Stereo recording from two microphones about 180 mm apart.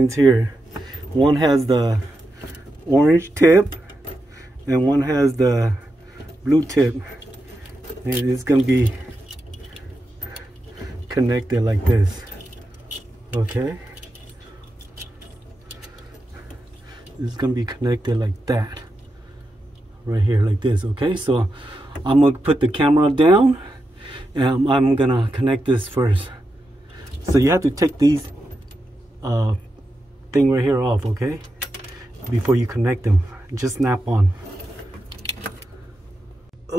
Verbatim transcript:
here. One has the orange tip and one has the blue tip, and it's gonna be connected like this. Okay, it's gonna be connected like that right here, like this. Okay, so I'm gonna put the camera down and I'm gonna connect this first. So you have to take these uh thing right here off, okay, before you connect them. Just snap on.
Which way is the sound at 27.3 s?
15° right (ahead or behind).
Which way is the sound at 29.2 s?
20° right (ahead or behind).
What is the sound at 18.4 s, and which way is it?
Speech, 20° right (ahead or behind).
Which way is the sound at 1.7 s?
20° right (ahead or behind).